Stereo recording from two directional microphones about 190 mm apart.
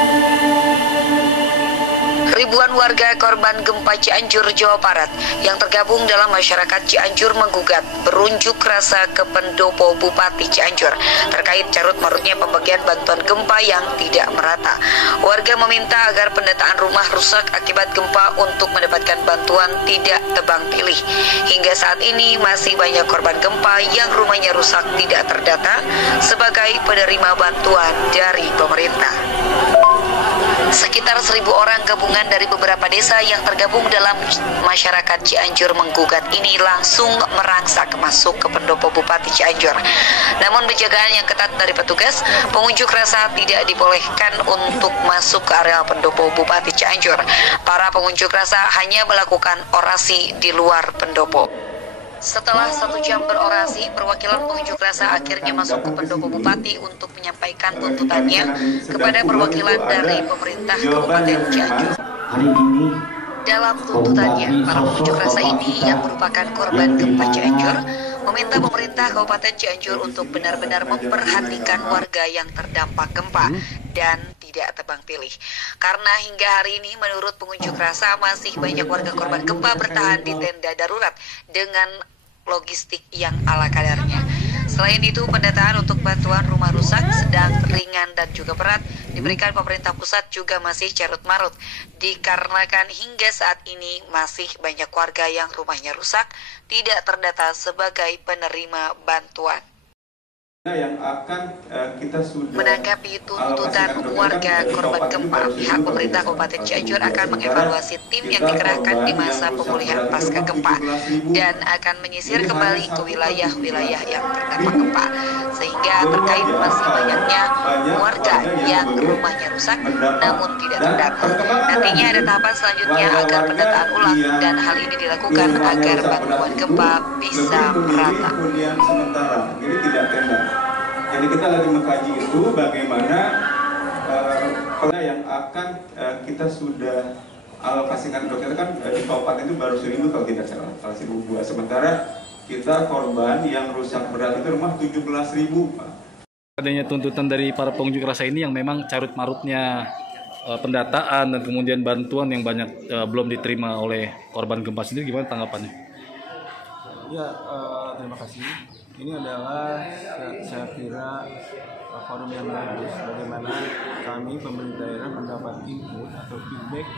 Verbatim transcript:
Ribuan warga korban gempa Cianjur, Jawa Barat yang tergabung dalam masyarakat Cianjur menggugat berunjuk rasa ke pendopo Bupati Cianjur terkait carut-marutnya pembagian bantuan gempa yang tidak merata. Warga meminta agar pendataan rumah rusak akibat gempa untuk mendapatkan bantuan tidak tebang pilih. Hingga saat ini masih banyak korban gempa yang rumahnya rusak tidak terdata sebagai penerima bantuan dari pemerintah. Sekitar seribu orang gabungan dari beberapa desa yang tergabung dalam masyarakat Cianjur menggugat ini langsung merangsak masuk ke pendopo Bupati Cianjur. Namun penjagaan yang ketat dari petugas, pengunjuk rasa tidak dibolehkan untuk masuk ke area pendopo Bupati Cianjur. Para pengunjuk rasa hanya melakukan orasi di luar pendopo. Setelah satu jam berorasi, perwakilan pengunjuk rasa akhirnya masuk ke pendopo Bupati untuk menyampaikan tuntutannya kepada perwakilan dari pemerintah Kabupaten Cianjur. Hari ini, dalam tuntutannya, para pengunjuk rasa ini yang merupakan korban gempa Cianjur meminta pemerintah Kabupaten Cianjur untuk benar-benar memperhatikan warga yang terdampak gempa dan tidak tebang pilih. Karena hingga hari ini menurut pengunjuk rasa masih banyak warga korban gempa bertahan di tenda darurat dengan logistik yang ala kadarnya. Selain itu, pendataan untuk bantuan rumah rusak, sedang, ringan, dan juga berat diberikan pemerintah pusat juga masih carut-marut, dikarenakan hingga saat ini masih banyak warga yang rumahnya rusak tidak terdata sebagai penerima bantuan. Yang akan uh, kita sudah menanggapi tuntutan warga korban gempa, pihak pemerintah Kabupaten Cianjur akan mengevaluasi tim yang dikerahkan di masa pemulihan pasca gempa dan akan menyisir kembali ke wilayah-wilayah yang terdampak gempa, sehingga terkait masih banyaknya warga yang rumahnya rusak namun tidak terdata. Nantinya ada tahapan selanjutnya agar pendataan ulang dan hal ini dilakukan agar bantuan gempa bisa merata. Ini tidak tenda. Jadi kita lagi mengkaji itu bagaimana uh, yang akan uh, kita sudah alokasikan dokter kan uh, di kabupaten itu baru seribu kalau tidak salah, kalau seribu buah. Sementara kita korban yang rusak berat itu rumah tujuh belas ribu, Pak. Adanya tuntutan dari para pengunjuk rasa ini yang memang carut-marutnya uh, pendataan dan kemudian bantuan yang banyak uh, belum diterima oleh korban gempa sendiri, gimana tanggapannya? Ya, uh, terima kasih. Ini adalah saya kira forum yang bagus bagaimana kami pemerintah daerah mendapat input atau feedback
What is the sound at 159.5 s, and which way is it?
A man's voice, 5° right (ahead or behind).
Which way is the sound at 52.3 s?
50° left (ahead or behind).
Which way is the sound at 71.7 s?
50° left (ahead or behind).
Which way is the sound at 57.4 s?
50° left (ahead or behind).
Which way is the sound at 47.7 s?
45° left (ahead or behind).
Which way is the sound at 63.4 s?
50° left (ahead or behind).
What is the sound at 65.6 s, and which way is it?
Speech, 50° left (ahead or behind).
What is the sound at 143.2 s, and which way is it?
A man's voice, 5° left (ahead or behind).